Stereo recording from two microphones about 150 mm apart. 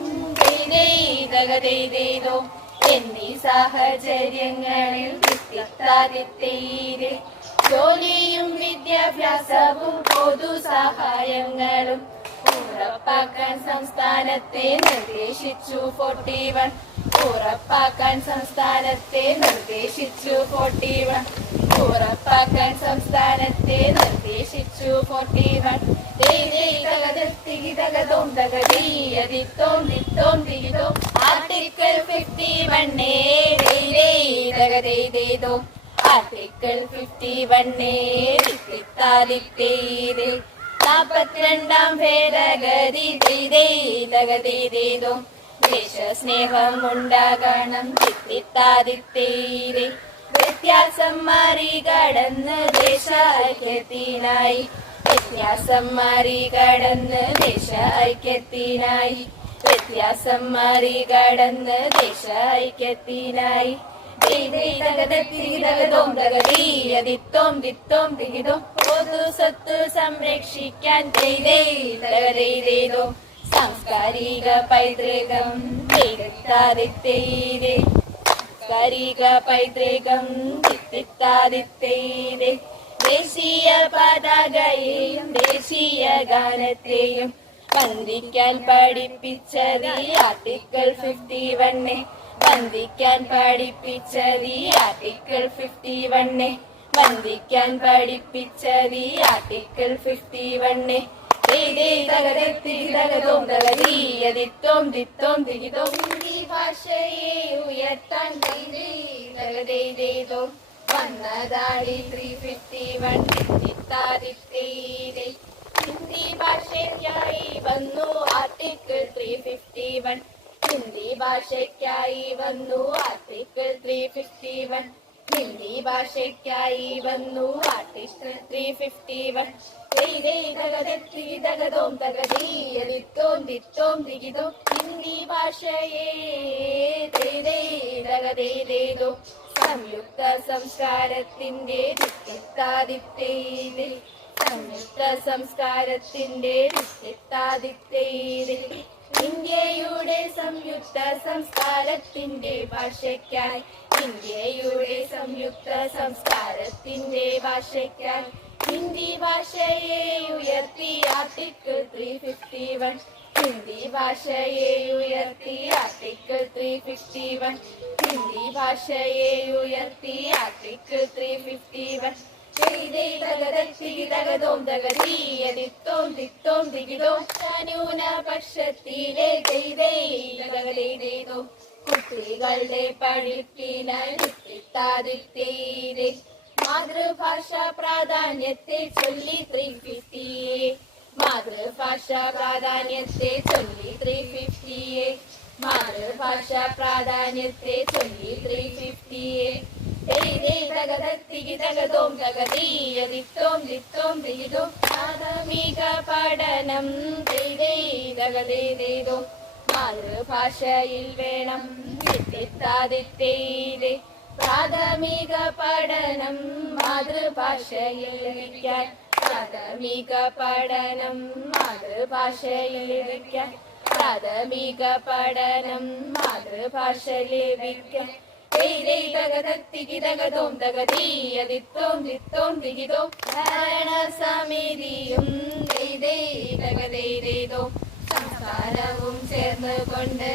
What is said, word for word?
എന്നീ സാഹചര്യങ്ങളിൽ വിദ്യാദിത്യയിലെ ജോലിയും വിദ്യാഭ്യാസവും പൊതു സഹായങ്ങളും ഉറപ്പാക്കാൻ സംസ്ഥാനത്തെ നിർദ്ദേശിച്ചു ഫോർട്ടി വൺ ഉറപ്പാക്കാൻ സംസ്ഥാനത്തെ നിർദ്ദേശിച്ചു ഫോർട്ടി വൺ ഉറപ്പാക്കാൻ സംസ്ഥാനത്തെ നിർദ്ദേശിച്ചു forty one article fifty വണ്ണേ article fifty വണ്ണേ നാപ്പത്തിരണ്ടാം ഭേദഗതി ചെയ്തോ ദേശസ്നേഹം ഉണ്ടാകണം ചിത്തിത്താദിത്തേരെ വ്യത്യാസം മറികടന്ന് ദേശ ഐക്യത്തിനായി വ്യത്യാസം മറികടന്ന് ദേശ ഐക്യത്തിനായി വ്യത്യാസം മറികടന്ന് ദേശ ഐക്യത്തിനായി പൊതു സ്വത്ത് സംരക്ഷിക്കാൻ സാംസ്കാരിക പൈതൃകം സാംസ്കാരിക പൈതൃകം ദേശീയ പതാകയെയും ദേശീയ ഗാനത്തെയും വന്ദിക്കാൻ പഠിപ്പിച്ചത് ആർട്ടിക്കിൾ ഫിഫ്റ്റി വണ്ണെ വന്ദിക്കാൻ പഠിപ്പിച്ചത് ആർട്ടിക്കിൾ ഫിഫ്റ്റി വണ്ണെ വന്ദിക്കാൻ പഠിപ്പിച്ചത് ആർട്ടിക്കിൾ ഫിഫ്റ്റി വണ്ണെ ഹിന്ദി ഭാഷയെ ഉയർത്താൻ വന്നതാടി ത്രീ ഫിഫ്റ്റി വൺ ഹിന്ദി ഭാഷയ്ക്കായി വന്നു article three fifty one Hindi ഭാഷയ്ക്കായി വന്നു article three fifty one Hindi ഭാഷയ്ക്കായി വന്നു article three fifty one Hindi ഭാഷയെ സംയുക്ത സംസ്കാരത്തിന്റെ സംയുക്ത സംസ്കാരത്തിന്റെ ഇന്ത്യയുടെ സംയുക്ത സംസ്കാരത്തിന്റെ ഭാഷയ്ക്കായി ഇന്ത്യയുടെ സംയുക്ത സംസ്കാരത്തിന്റെ ഭാഷയ്ക്കായി ഹിന്ദി ഭാഷയെ ഉയർത്തി article three fifty one Hindi ഭാഷയെ ഉയർത്തി article three fifty one Hindi ഭാഷയെ ഉയർത്തി ആർട്ടിക്കിൾ ത്രീ ഫിഫ്റ്റി വൺ ന്യൂനപക്ഷത്തിലെ കുട്ടികളുടെ പഠിപ്പിനായി മാതൃഭാഷ പ്രാധാന്യത്തെ ചൊല്ലി ത്രീ ഫിഫ്റ്റിയെ മാതൃഭാഷ പ്രാധാന്യത്തെ ചൊല്ലി ത്രീ ഫിഫ്റ്റിയെ മാതൃഭാഷ പ്രാധാന്യത്തെ ചൊല്ലി ത്രീ ഫിഫ്റ്റിയെ പ്രാഥമിക പഠനം മാതൃഭാഷയിൽ വേണം പ്രാഥമിക പഠനം മാതൃഭാഷയിൽ ലഭിക്കാൻ പ്രാഥമിക പഠനം മാതൃഭാഷയിൽ ലഭിക്കാൻ പ്രാഥമിക പഠനം മാതൃഭാഷ ലഭിക്കാൻ ഭരണസമിതിയും സംസ്ഥാനവും ചേർന്നുകൊണ്ട്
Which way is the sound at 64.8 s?
25° left (ahead or behind).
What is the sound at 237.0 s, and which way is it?
Music, 40° left (ahead or behind).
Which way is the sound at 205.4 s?
35° left (ahead or behind).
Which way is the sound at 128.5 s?
40° left (ahead or behind).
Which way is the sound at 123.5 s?
35° left (ahead or behind).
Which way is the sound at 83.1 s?
40° left (ahead or behind).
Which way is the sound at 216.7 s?
20° left (ahead or behind).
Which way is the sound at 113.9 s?
30° left (ahead or behind).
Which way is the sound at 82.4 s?
40° left (ahead or behind).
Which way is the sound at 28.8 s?
25° left (ahead or behind).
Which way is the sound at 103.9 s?
35° left (ahead or behind).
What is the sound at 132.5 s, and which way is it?
Child singing, 25° left (ahead or behind).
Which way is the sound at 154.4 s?
30° left (ahead or behind).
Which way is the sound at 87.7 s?
30° left (ahead or behind).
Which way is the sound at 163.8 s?
30° left (ahead or behind).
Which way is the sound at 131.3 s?
35° left (ahead or behind).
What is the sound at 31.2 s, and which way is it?
Child singing, 35° left (ahead or behind).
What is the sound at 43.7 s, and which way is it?
Mantra, 35° left (ahead or behind).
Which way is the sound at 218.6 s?
35° left (ahead or behind).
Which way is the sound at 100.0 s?
40° left (ahead or behind).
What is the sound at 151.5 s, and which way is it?
Child singing, 30° left (ahead or behind).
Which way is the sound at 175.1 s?
30° left (ahead or behind).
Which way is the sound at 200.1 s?
30° left (ahead or behind).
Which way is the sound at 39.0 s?
35° left (ahead or behind).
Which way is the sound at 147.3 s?
30° left (ahead or behind).